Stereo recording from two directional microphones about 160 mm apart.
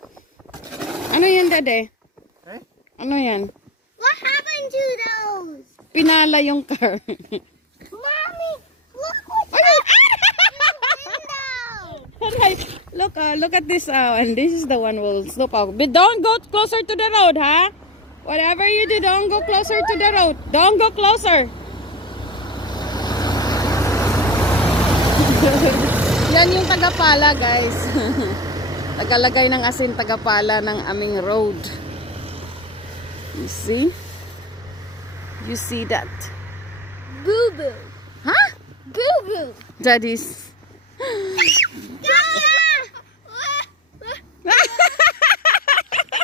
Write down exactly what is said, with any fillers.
Ano yan, Dede? Eh? Ano yan? What happened to those? Pinala yung car. Mommy, look what's in the window. Look, uh, look at this uh, and this is the one we'll stop out. But don't go closer to the road, huh? Whatever you do, don't go closer to the road. Don't go closer. Yan yung tagapala, guys. Tagalagay ng asin, tagapala ng aming road. You see? You see that? Boo-boo. Huh? Boo-boo. Daddy's.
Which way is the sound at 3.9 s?
90° left.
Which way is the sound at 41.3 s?
90° left.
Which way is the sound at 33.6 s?
25° left (ahead or behind).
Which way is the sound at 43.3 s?
90° left.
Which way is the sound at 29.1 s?
30° left (ahead or behind).